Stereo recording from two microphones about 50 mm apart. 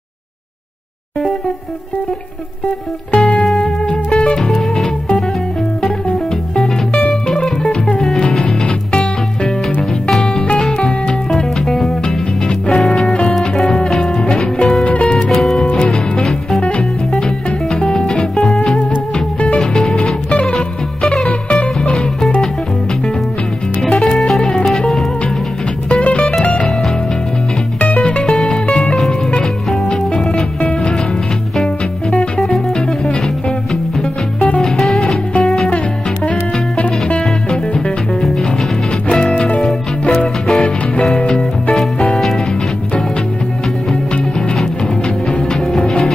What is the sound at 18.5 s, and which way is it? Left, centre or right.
Music, centre.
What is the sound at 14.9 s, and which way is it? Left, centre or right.
Music, left.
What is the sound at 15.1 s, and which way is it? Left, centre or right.
Music, centre.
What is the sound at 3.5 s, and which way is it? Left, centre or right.
Music, centre.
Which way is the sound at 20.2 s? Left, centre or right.
Left.